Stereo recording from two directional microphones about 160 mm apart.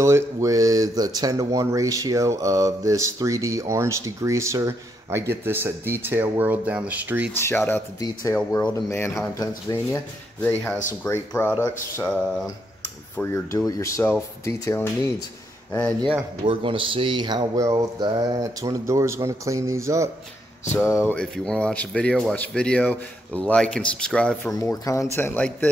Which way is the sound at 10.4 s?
10° left (ahead or behind).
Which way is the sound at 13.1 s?
20° left (ahead or behind).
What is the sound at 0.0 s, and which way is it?
Speech, 20° right (ahead or behind).